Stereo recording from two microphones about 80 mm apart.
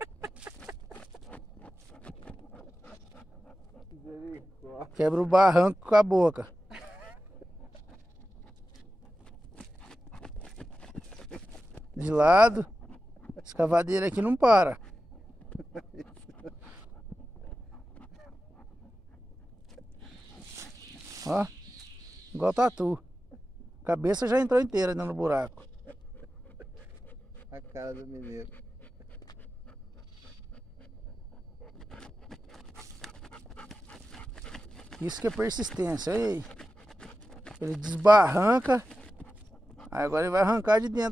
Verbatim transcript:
Quebra o barranco com a boca. De lado. A escavadeira aqui não para. Ó. Igual tatu. A cabeça já entrou inteira dentro do buraco. A cara do mineiro. Isso que é persistência. Aí ele desbarranca. Aí agora ele vai arrancar de dentro.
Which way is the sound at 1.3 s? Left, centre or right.
Centre.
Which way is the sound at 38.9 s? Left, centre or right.
Centre.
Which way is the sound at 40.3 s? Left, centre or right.
Right.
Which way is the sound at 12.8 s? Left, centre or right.
Centre.